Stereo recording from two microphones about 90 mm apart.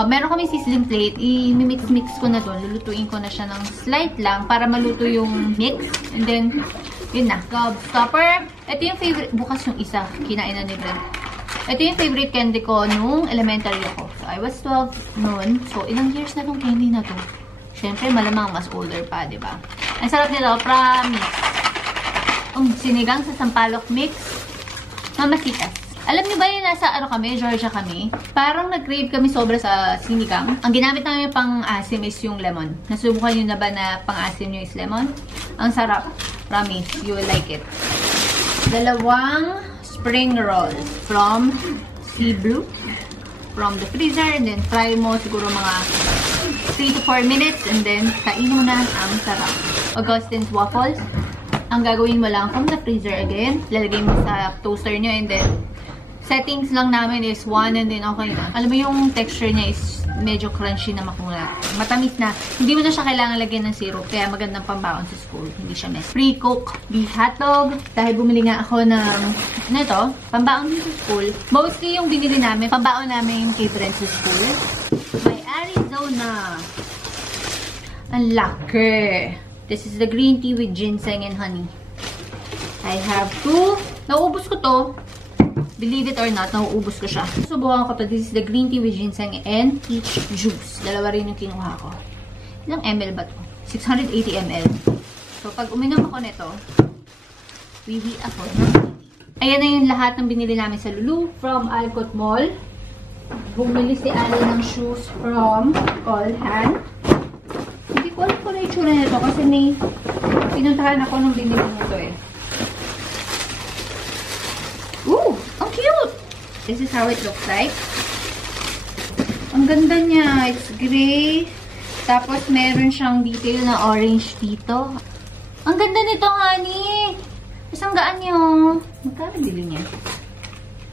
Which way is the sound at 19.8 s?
5° left (ahead or behind).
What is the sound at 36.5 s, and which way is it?
A woman's voice, centre (ahead or behind).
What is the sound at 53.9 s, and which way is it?
Speech, 20° right (ahead or behind).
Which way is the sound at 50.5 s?
15° right (ahead or behind).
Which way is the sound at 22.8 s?
Centre (ahead or behind).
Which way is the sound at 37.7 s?
20° right (ahead or behind).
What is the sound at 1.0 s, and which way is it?
A woman's voice, centre (ahead or behind).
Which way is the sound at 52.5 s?
15° right (ahead or behind).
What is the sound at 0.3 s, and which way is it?
A woman's voice, centre (ahead or behind).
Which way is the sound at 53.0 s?
Centre (ahead or behind).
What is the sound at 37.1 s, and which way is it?
Speech, 15° left (ahead or behind).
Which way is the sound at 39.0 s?
Centre (ahead or behind).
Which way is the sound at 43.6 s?
15° right (ahead or behind).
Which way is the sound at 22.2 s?
10° left (ahead or behind).